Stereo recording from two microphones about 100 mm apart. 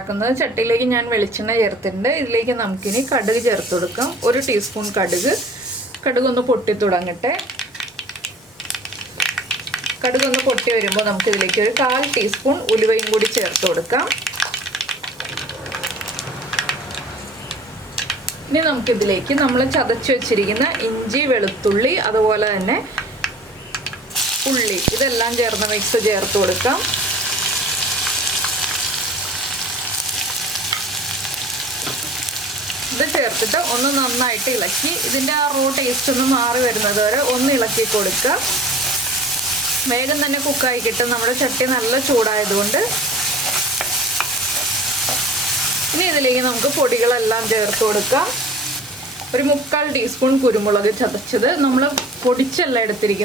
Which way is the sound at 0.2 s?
30° right (ahead or behind).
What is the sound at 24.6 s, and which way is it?
Speech, 40° right (ahead or behind).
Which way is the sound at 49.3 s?
35° right (ahead or behind).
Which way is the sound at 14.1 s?
Centre (ahead or behind).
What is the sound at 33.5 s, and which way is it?
Speech, 40° right (ahead or behind).